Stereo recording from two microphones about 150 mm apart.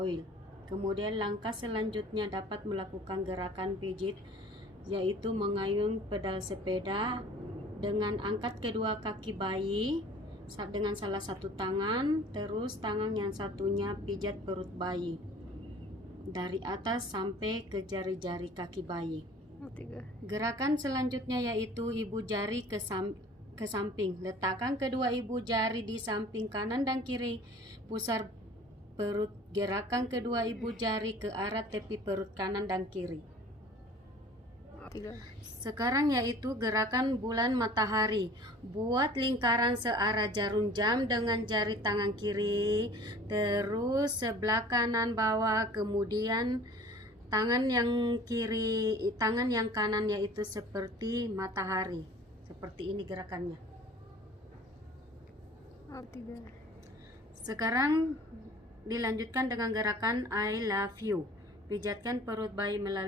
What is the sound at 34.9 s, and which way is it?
Speech, 20° left (ahead or behind).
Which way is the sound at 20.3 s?
20° right (ahead or behind).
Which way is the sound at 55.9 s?
20° left (ahead or behind).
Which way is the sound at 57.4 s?
25° right (ahead or behind).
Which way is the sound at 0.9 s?
30° right (ahead or behind).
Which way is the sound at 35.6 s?
25° right (ahead or behind).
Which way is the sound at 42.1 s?
30° right (ahead or behind).